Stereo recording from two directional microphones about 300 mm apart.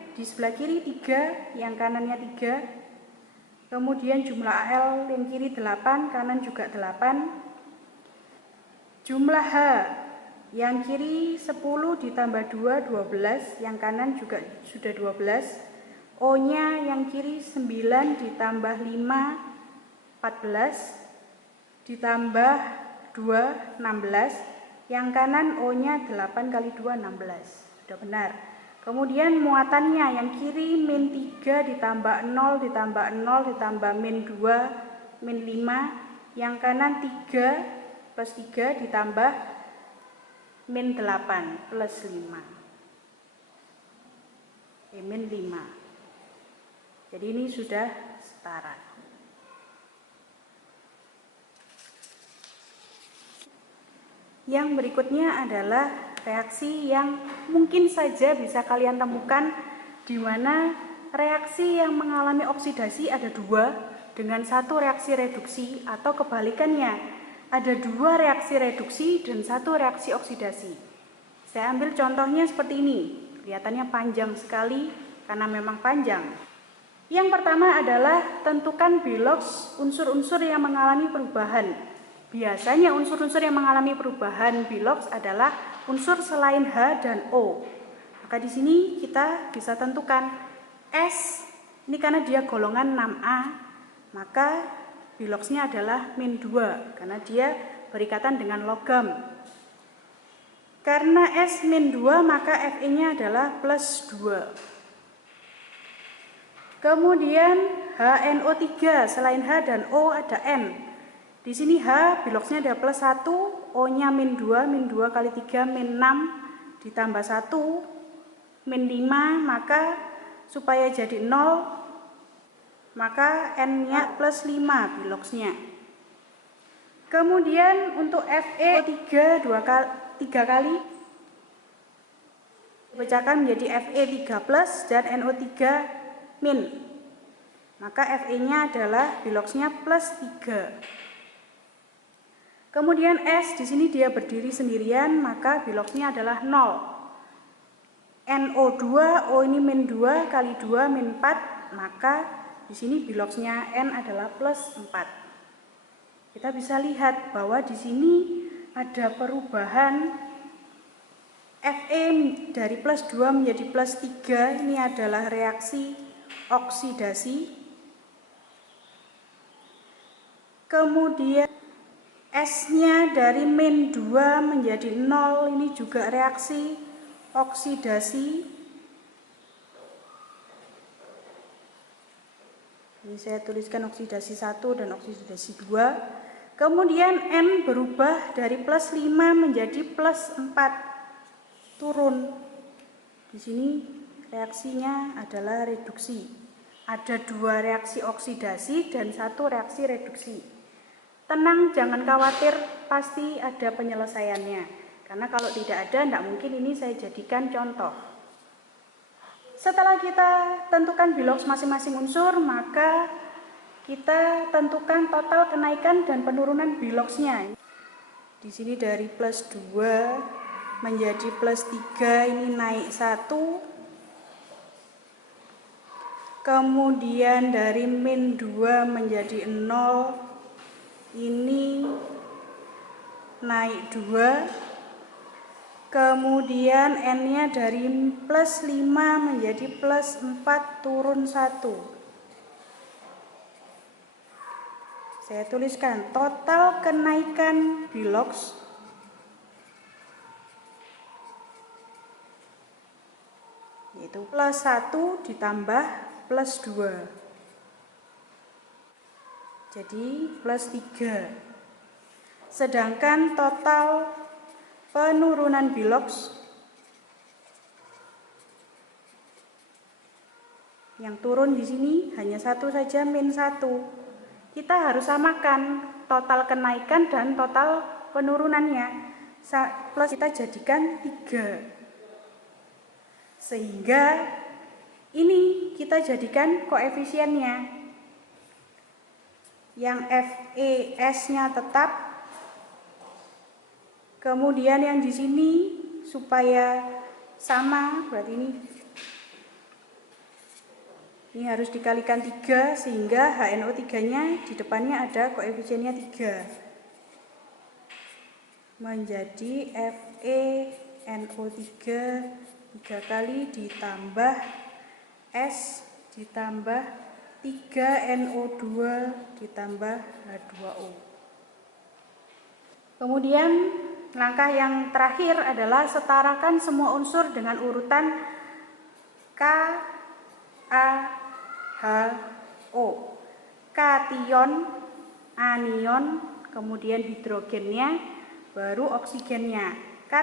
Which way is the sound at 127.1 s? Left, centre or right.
Centre.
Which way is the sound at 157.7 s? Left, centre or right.
Right.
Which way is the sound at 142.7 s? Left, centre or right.
Centre.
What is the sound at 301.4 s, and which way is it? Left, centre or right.
A woman's voice, centre.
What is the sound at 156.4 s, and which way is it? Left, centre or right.
A man's voice, centre.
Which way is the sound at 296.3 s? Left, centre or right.
Centre.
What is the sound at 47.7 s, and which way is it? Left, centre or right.
A woman's voice, centre.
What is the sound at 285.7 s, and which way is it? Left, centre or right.
A woman's voice, centre.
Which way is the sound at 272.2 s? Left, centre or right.
Centre.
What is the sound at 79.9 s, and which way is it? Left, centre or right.
A woman's voice, centre.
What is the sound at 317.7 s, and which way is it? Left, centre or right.
A woman's voice, centre.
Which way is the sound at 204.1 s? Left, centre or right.
Centre.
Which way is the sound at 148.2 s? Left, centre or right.
Centre.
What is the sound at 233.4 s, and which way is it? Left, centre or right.
A woman's voice, centre.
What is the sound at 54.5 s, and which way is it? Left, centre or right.
A woman's voice, centre.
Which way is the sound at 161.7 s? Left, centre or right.
Centre.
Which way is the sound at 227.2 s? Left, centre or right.
Centre.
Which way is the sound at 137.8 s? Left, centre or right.
Centre.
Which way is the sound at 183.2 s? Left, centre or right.
Centre.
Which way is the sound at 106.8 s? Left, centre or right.
Centre.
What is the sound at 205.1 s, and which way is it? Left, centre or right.
A woman's voice, centre.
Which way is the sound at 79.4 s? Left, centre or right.
Right.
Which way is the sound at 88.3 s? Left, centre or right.
Centre.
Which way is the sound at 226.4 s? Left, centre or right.
Centre.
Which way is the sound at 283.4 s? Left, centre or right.
Centre.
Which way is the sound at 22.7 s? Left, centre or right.
Centre.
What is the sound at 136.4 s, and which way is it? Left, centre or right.
A man's voice, centre.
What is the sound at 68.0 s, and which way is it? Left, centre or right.
A woman's voice, centre.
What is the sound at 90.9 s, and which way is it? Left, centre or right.
A woman's voice, centre.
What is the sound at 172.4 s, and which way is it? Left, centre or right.
Female singing, centre.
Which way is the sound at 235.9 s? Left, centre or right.
Centre.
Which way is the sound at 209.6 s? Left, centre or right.
Centre.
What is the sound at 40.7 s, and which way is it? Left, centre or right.
A woman's voice, centre.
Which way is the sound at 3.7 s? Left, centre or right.
Centre.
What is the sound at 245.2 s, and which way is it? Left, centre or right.
A woman's voice, centre.